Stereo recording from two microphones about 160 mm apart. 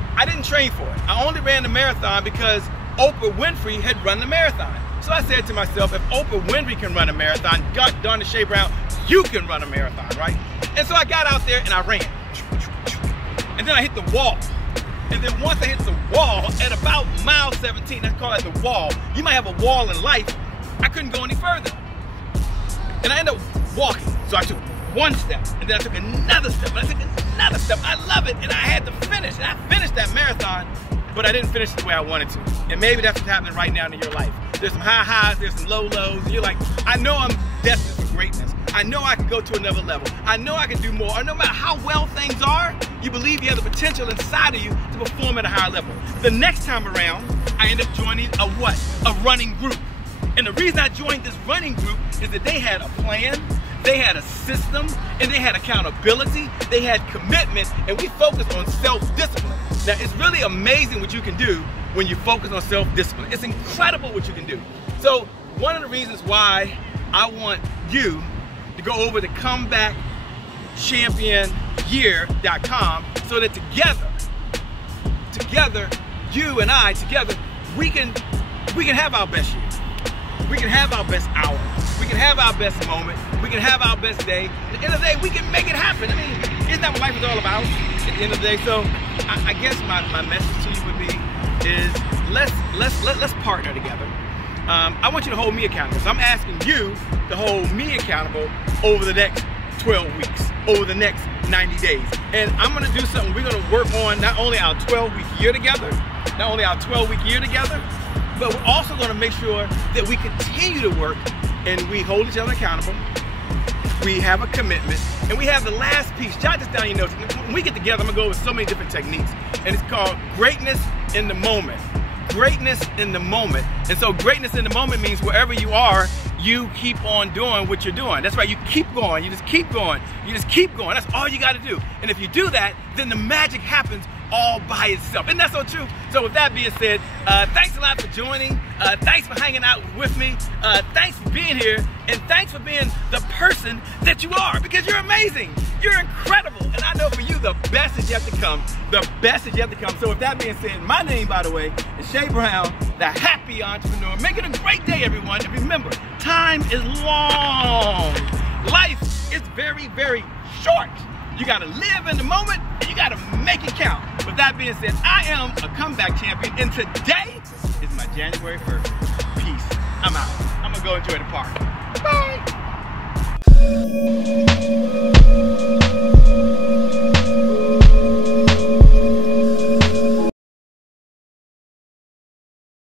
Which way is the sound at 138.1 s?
20° left (ahead or behind).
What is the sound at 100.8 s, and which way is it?
Speech, 15° left (ahead or behind).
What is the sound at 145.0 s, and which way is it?
Speech, 15° left (ahead or behind).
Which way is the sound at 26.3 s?
Centre (ahead or behind).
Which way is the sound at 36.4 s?
Centre (ahead or behind).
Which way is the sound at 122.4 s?
20° left (ahead or behind).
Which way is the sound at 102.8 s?
Centre (ahead or behind).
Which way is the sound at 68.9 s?
15° left (ahead or behind).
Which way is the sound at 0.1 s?
15° left (ahead or behind).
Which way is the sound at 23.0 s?
Centre (ahead or behind).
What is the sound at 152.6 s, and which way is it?
Speech, 5° left (ahead or behind).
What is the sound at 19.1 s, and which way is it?
Speech, 15° left (ahead or behind).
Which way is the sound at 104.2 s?
15° left (ahead or behind).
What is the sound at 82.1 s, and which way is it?
Speech, 20° left (ahead or behind).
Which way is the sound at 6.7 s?
10° left (ahead or behind).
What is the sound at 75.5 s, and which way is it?
Speech, 20° left (ahead or behind).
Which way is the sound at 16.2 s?
10° left (ahead or behind).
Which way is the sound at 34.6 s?
15° left (ahead or behind).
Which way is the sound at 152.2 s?
15° right (ahead or behind).